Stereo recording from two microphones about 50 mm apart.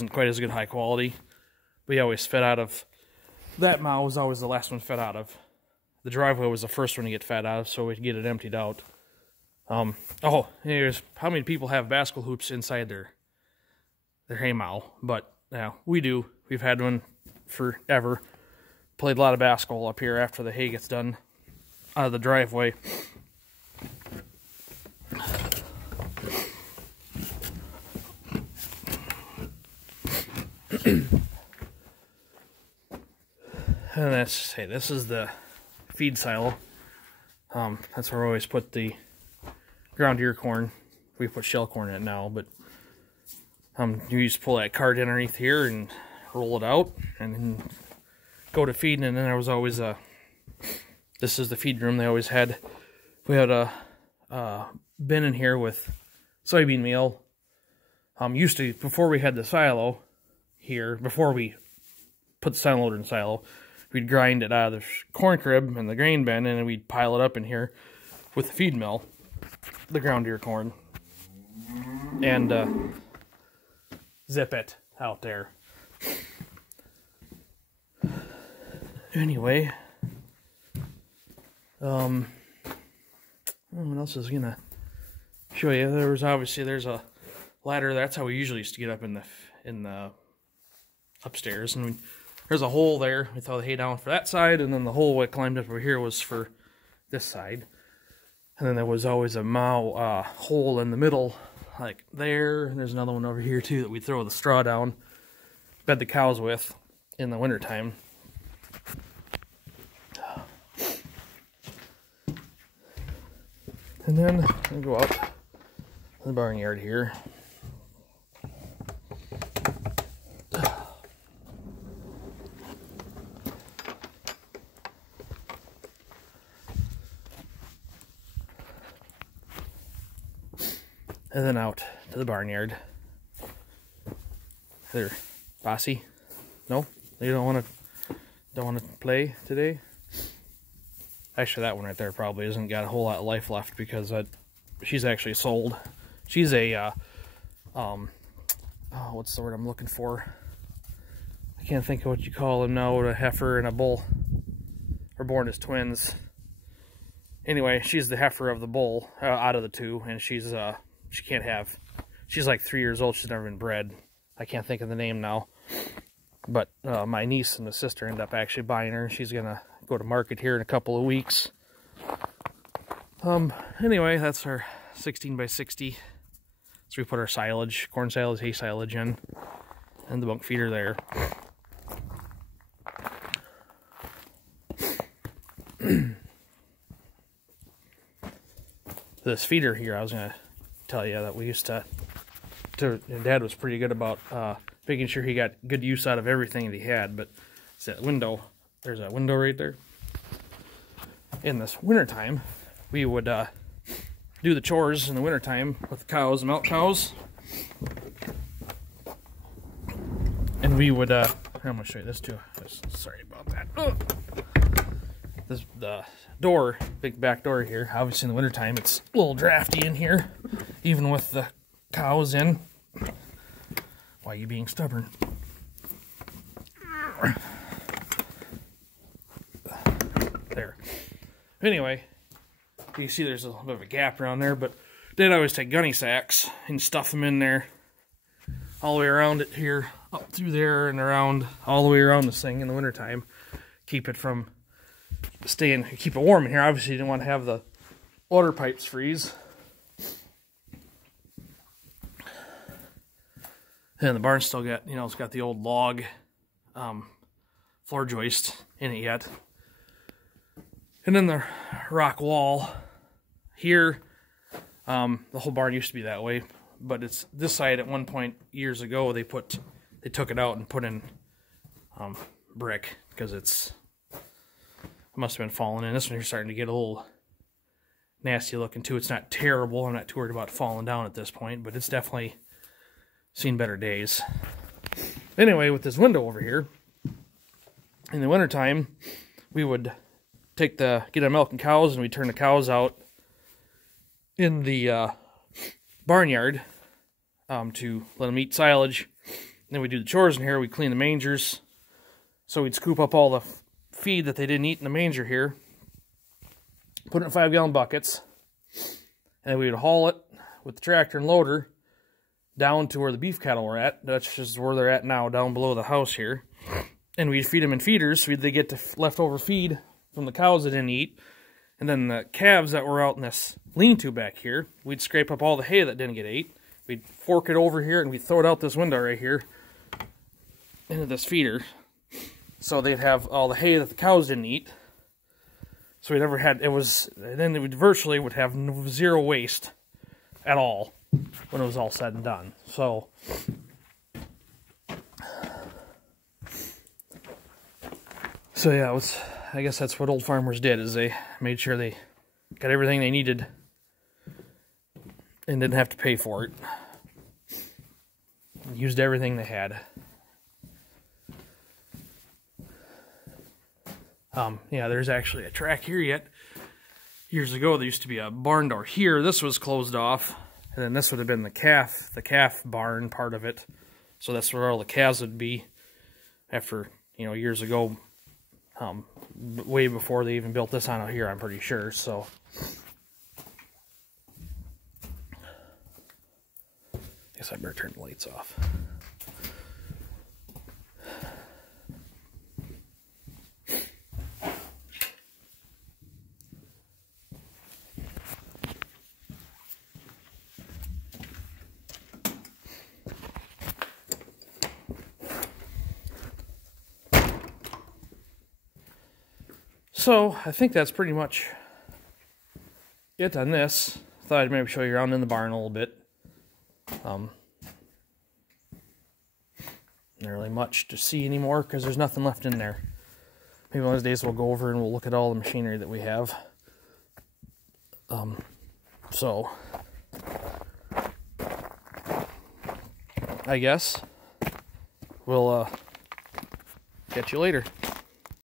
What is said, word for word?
Isn't quite as good high quality, but he always fed out of, that mile was always the last one fed out of. The driveway was the first one to get fed out of, so we'd get it emptied out. Um, oh, here's how many people have basket hoops inside their their hay mow, but yeah, we do. We've had one forever. Played a lot of basketball up here after the hay gets done out of the driveway. And that's, hey, this is the feed silo. Um, that's where we always put the ground ear corn. We put shell corn in it now, but um, you just pull that cart underneath here and roll it out, and then go to feeding. And then there was always a, this is the feed room. They always had, we had a, a bin in here with soybean meal. Um, used to, before we had the silo here, before we put the silo loader in the silo, we'd grind it out of the corn crib and the grain bin, and then we'd pile it up in here with the feed mill, the ground ear corn, and uh, zip it out there. Anyway, um, what else is gonna show you? There was obviously there's a ladder. That's how we usually used to get up in the in the upstairs, and we, there's a hole there. We throw the hay down for that side, and then the hole we climbed up over here was for this side. And then there was always a mow uh, hole in the middle, like there. And there's another one over here too that we throw the straw down, bed the cows with in the wintertime. And then I'll go out to the barnyard here. And then out to the barnyard. There, Bossy. No, you don't want to. Don't want to play today. Actually, that one right there probably hasn't got a whole lot of life left because uh, she's actually sold. She's a uh, um, oh, what's the word I'm looking for? I can't think of what you call them now. A heifer and a bull are born as twins. Anyway, she's the heifer of the bull uh, out of the two, and she's uh. She can't have, she's like three years old, she's never been bred. I can't think of the name now. But uh, my niece and the sister end up actually buying her. She's going to go to market here in a couple of weeks. Um. Anyway, that's our sixteen by sixty. So we put our silage, corn silage, hay silage in. And the bunk feeder there. This feeder here, I was going to tell you that we used to, to Dad was pretty good about uh, making sure he got good use out of everything that he had. But it's that window, there's a window right there. In this wintertime, we would uh, do the chores in the wintertime with the cows, milk cows. And we would, uh, I'm going to show you this too. Sorry about that. Oh. This, the door, big back door here, obviously in the wintertime it's a little drafty in here, even with the cows in. Why are you being stubborn? There. Anyway, you see there's a little bit of a gap around there, but they'd always take gunny sacks and stuff them in there all the way around it here, up through there and around, all the way around this thing in the wintertime. Keep it from staying, keep it warm in here. Obviously you didn't want to have the water pipes freeze. And the barn's still got, you know, it's got the old log um, floor joist in it yet. And then the rock wall here, um, the whole barn used to be that way, but it's this side at one point years ago they put, they took it out and put in um, brick because it's, it must have been falling in. This one here's starting to get a little nasty looking too. It's not terrible. I'm not too worried about falling down at this point, but it's definitely seen better days. Anyway, with this window over here, in the wintertime, we would take the, get our milking cows, and we turn the cows out in the uh, barnyard um, to let them eat silage. Then we do the chores in here. We clean the mangers. So we'd scoop up all the feed that they didn't eat in the manger here, put it in five gallon buckets, and we would haul it with the tractor and loader down to where the beef cattle were at. That's just where they're at now, down below the house here. And we'd feed them in feeders, so they get the leftover feed from the cows that didn't eat. And then the calves that were out in this lean-to back here, we'd scrape up all the hay that didn't get ate. We'd fork it over here, and we'd throw it out this window right here into this feeder. So they'd have all the hay that the cows didn't eat. So we never had, it was, and then it would virtually would have zero waste at all when it was all said and done. So So yeah, it was, I guess that's what old farmers did, is they made sure they got everything they needed and didn't have to pay for it. Used everything they had. Um, yeah, there's actually a track here yet. Years ago, there used to be a barn door here. This was closed off, and then this would have been the calf, the calf barn part of it. So that's where all the calves would be after, you know, years ago. Um, way before they even built this on out here, I'm pretty sure. So, I guess I better turn the lights off. So, I think that's pretty much it on this. Thought I'd maybe show you around in the barn a little bit. Um, not really much to see anymore because there's nothing left in there. Maybe one of those days we'll go over and we'll look at all the machinery that we have. Um, so, I guess we'll uh, catch you later.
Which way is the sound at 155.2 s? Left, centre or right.
Left.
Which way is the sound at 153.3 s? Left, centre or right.
Left.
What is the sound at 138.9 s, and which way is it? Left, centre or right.
Speech, left.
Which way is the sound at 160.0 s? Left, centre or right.
Left.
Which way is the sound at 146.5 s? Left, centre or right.
Centre.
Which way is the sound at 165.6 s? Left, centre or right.
Left.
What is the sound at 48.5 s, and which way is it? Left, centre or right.
Speech, centre.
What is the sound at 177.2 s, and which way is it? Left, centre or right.
Speech, left.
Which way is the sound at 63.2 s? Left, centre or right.
Centre.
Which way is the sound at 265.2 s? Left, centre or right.
Centre.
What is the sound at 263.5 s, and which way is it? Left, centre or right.
Speech, centre.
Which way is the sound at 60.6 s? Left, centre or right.
Centre.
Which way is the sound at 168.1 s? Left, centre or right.
Left.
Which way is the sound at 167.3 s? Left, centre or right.
Left.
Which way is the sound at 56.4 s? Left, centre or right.
Left.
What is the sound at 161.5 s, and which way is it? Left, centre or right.
Speech, left.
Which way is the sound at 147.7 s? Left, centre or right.
Left.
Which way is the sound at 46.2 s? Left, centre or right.
Centre.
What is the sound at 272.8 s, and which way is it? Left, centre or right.
Speech, left.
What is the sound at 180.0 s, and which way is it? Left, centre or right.
Speech, centre.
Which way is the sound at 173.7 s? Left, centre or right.
Left.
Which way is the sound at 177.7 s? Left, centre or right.
Centre.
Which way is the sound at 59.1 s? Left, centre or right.
Centre.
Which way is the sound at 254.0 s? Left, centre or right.
Centre.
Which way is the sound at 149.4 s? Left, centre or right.
Left.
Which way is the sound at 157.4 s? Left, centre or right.
Left.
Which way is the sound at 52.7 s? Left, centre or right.
Centre.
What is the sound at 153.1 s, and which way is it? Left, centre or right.
Speech, left.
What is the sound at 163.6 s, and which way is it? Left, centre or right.
Speech, centre.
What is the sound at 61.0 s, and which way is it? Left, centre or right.
Speech, right.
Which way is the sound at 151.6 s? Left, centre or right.
Right.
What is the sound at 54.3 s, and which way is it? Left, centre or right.
Speech, left.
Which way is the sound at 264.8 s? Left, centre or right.
Left.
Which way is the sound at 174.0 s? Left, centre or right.
Centre.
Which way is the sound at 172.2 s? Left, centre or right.
Right.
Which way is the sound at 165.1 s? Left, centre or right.
Centre.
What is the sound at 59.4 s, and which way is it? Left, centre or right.
Speech, right.